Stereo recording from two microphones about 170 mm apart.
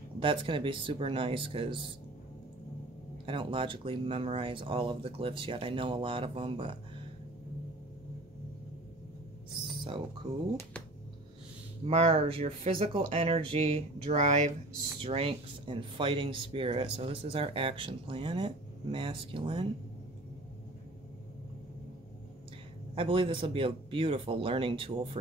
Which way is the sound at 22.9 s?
30° right (ahead or behind).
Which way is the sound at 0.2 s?
30° right (ahead or behind).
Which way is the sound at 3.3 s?
30° right (ahead or behind).